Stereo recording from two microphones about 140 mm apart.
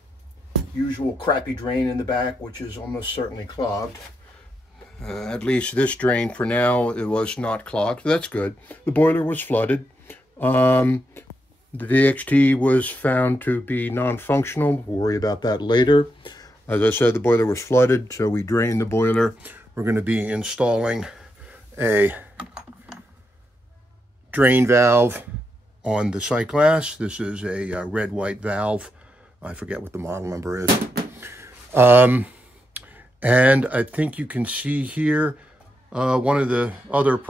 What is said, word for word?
usual crappy drain in the back, which is almost certainly clogged. Uh, at least this drain for now, it was not clogged. That's good. The boiler was flooded. Um, the V X T was found to be non-functional. We'll worry about that later. As I said, the boiler was flooded, so we drained the boiler. We're going to be installing a drain valve on the sight glass. This is a uh, red-white valve. I forget what the model number is. Um, and I think you can see here uh, one of the other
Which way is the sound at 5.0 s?
5° left (ahead or behind).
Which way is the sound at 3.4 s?
30° left (ahead or behind).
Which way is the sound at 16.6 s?
15° left (ahead or behind).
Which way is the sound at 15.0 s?
30° left (ahead or behind).